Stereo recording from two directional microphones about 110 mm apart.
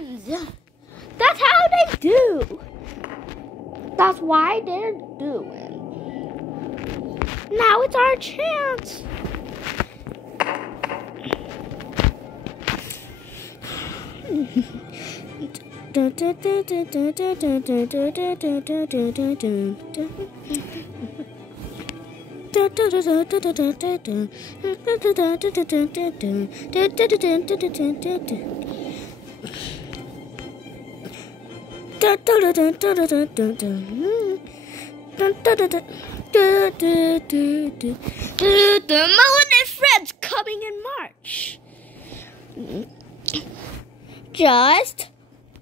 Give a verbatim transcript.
That's how they do. That's why they're doing. Now it's our chance. Mo and his friends coming in March. Just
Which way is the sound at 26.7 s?
85° left.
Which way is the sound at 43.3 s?
20° left (ahead or behind).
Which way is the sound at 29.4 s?
45° left (ahead or behind).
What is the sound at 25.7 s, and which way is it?
Music, 90° left.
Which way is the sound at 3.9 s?
20° right (ahead or behind).